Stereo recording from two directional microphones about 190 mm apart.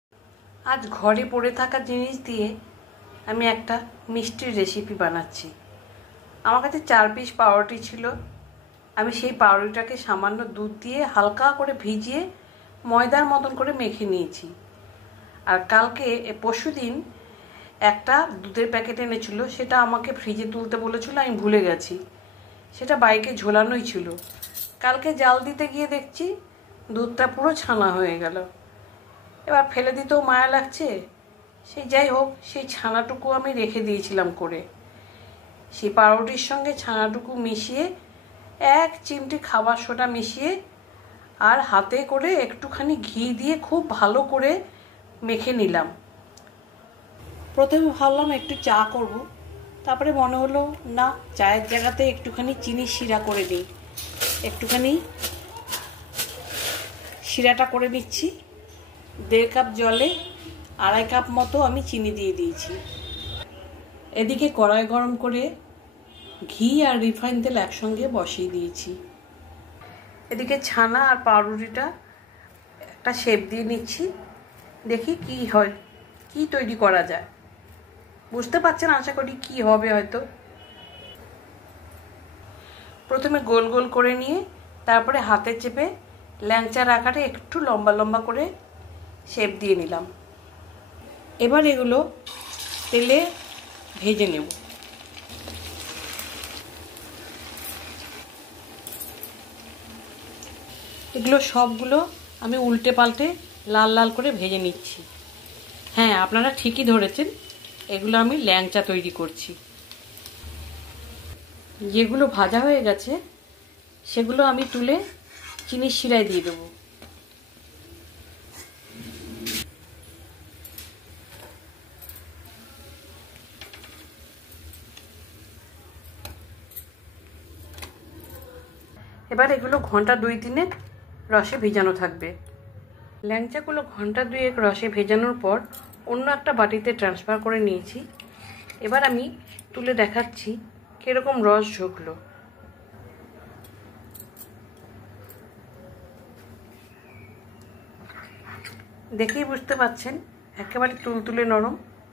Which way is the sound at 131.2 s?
15° left (ahead or behind).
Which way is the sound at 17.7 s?
15° left (ahead or behind).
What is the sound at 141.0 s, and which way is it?
A woman's voice, 5° left (ahead or behind).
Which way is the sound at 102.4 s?
20° left (ahead or behind).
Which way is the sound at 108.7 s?
25° left (ahead or behind).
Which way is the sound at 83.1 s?
10° left (ahead or behind).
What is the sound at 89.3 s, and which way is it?
A woman's voice, 10° left (ahead or behind).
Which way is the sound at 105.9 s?
25° left (ahead or behind).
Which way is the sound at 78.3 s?
15° left (ahead or behind).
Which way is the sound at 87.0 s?
10° left (ahead or behind).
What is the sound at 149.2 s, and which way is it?
Speech, 10° left (ahead or behind).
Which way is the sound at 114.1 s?
20° left (ahead or behind).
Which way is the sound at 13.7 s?
15° left (ahead or behind).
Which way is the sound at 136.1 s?
5° left (ahead or behind).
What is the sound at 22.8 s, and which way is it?
A woman's voice, 15° left (ahead or behind).